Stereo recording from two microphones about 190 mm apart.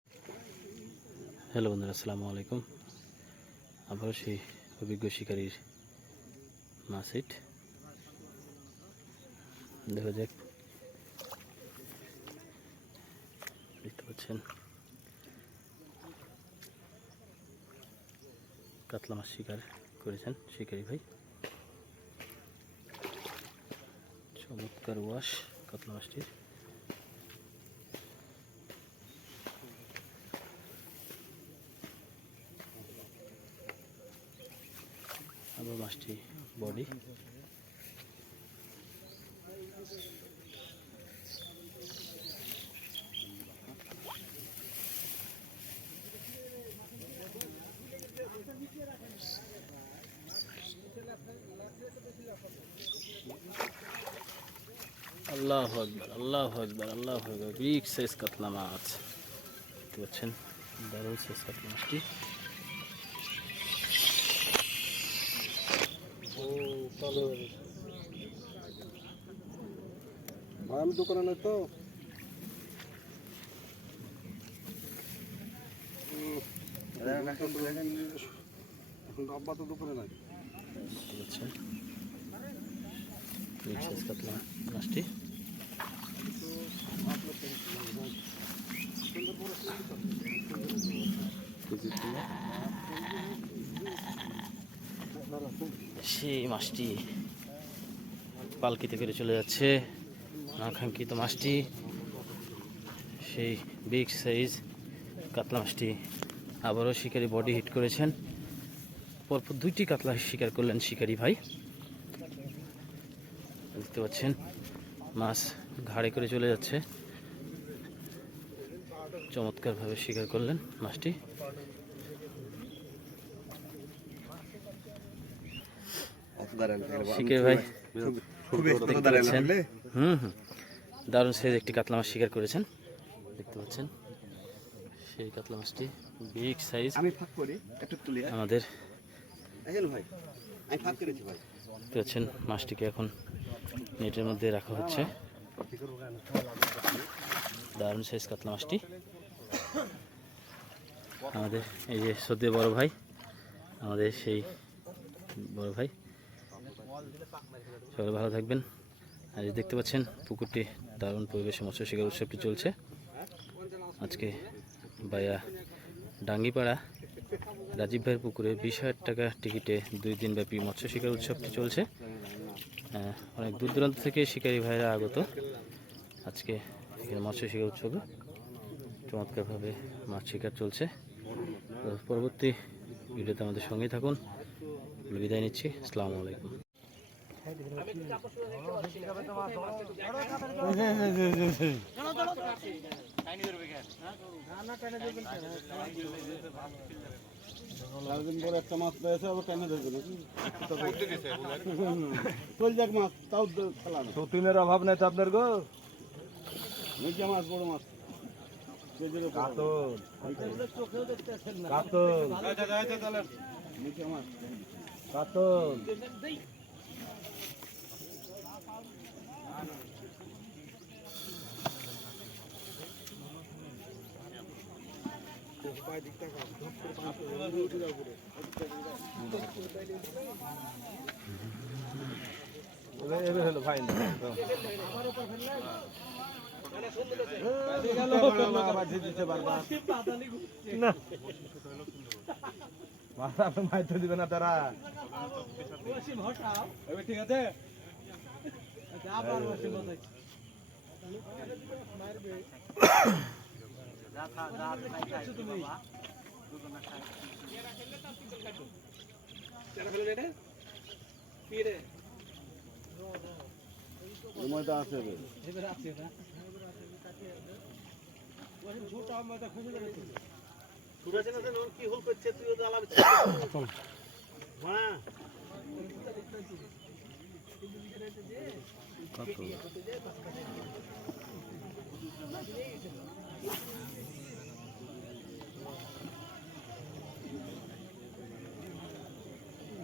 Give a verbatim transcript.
Hello বন্ধুরা, আসসালামু আলাইকুম। আবারও সেই অভিজ্ঞ শিকারীর মাছিট দেখা যাক। দেখতে পাচ্ছেন কাতলা মাছ শিকার করেছেন শিকারী ভাই। চমৎকার ওয়াশ কাতলা মাছটির। আবার মাছটি বডি আল্লাহু আকবার, আল্লাহু আকবার, আল্লাহু আকবার। বিগ সাইজ কাতলা মাছ দেখতে পাচ্ছেন, দারুণ সাইজ কাতলা মাছটি। আমি দোকানে নাই তো এখন আব্বা তো দোকানে নাই। কাতলা মাছটি সেই মাছটি পালকিতে করে চলে যাচ্ছে। আকাঙ্ক্ষিত মাছটি, সেই বিগ সাইজ কাতলা মাছটি আবারও শিকারি বডি হিট করেছেন। পরপর দুইটি কাতলা শিকার করলেন শিকারি ভাই। দেখতে পাচ্ছেন মাছ ঘাড়ে করে চলে যাচ্ছে। চমৎকারভাবে শিকার করলেন মাছটি। শিকারি ভাই হুম হুম দারুণ সাইজ একটি কাতলা মাছ শিকার করেছেন। দেখতে পাচ্ছেন সেই কাতলা মাছটি বিগ সাইজ। আমাদের দেখতে পাচ্ছেন মাছটিকে এখন নেটের মধ্যে রাখা হচ্ছে। দারুণ সাইজ কাতলা মাছটি। আমাদের এই যে সদ্য বড় ভাই, আমাদের সেই বড় ভাই, সবাই ভালো থাকবেন। আর দেখতে পাচ্ছেন পুকুরটি দারুণ পরিবেশে মৎস্য শিকার উৎসবটি চলছে। আজকে ভাইয়া ডাঙ্গিপাড়া রাজীব ভাইয়ের পুকুরে বিশ হাজার টাকা টিকিটে দুই দিনব্যাপী মৎস্য শিকার উৎসবটি চলছে। অনেক দূর দূরান্ত থেকে শিকারী ভাইরা আগত আজকে এখানে মৎস্য শিকার উৎসবে চমৎকারভাবে মাছ শিকার চলছে। পরবর্তী ভিডিওতে আমাদের সঙ্গেই থাকুন। বিদায় নিচ্ছি। আসসালামু আলাইকুম। একটা মাছ পেয়েছে আবার টেনে ধরবে নাকি মাছ, তাও সতীনের অভাব নাই তো আপনার গো। মির্জা মাছ, বড় মাছ, কাতল কাতল মির্জা মাছ কাতল। মাইতো দিবে না তারা। ঠিক আছে কি হোল করছে তুই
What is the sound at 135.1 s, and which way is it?
Speech, 30° right (ahead or behind).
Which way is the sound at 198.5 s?
30° right (ahead or behind).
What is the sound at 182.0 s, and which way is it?
A man's voice, 5° left (ahead or behind).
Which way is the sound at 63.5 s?
45° left (ahead or behind).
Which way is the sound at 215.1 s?
30° right (ahead or behind).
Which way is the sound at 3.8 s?
Centre (ahead or behind).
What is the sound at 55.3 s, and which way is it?
Speech, centre (ahead or behind).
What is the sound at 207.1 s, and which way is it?
Speech, 35° right (ahead or behind).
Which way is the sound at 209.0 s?
30° right (ahead or behind).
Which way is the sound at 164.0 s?
Centre (ahead or behind).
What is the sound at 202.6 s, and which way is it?
Speech, 30° right (ahead or behind).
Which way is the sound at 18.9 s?
5° left (ahead or behind).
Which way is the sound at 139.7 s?
55° right (ahead or behind).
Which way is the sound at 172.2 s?
35° left (ahead or behind).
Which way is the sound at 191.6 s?
10° left (ahead or behind).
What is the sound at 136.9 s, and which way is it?
Speech, 50° right (ahead or behind).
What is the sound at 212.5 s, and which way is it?
A man's voice, 15° right (ahead or behind).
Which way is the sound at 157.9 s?
5° left (ahead or behind).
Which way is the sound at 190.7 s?
25° left (ahead or behind).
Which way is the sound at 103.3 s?
5° left (ahead or behind).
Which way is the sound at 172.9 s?
Centre (ahead or behind).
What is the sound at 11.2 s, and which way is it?
Boat, 20° right (ahead or behind).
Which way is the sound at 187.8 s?
45° right (ahead or behind).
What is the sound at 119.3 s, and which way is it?
Speech, centre (ahead or behind).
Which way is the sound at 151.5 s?
5° left (ahead or behind).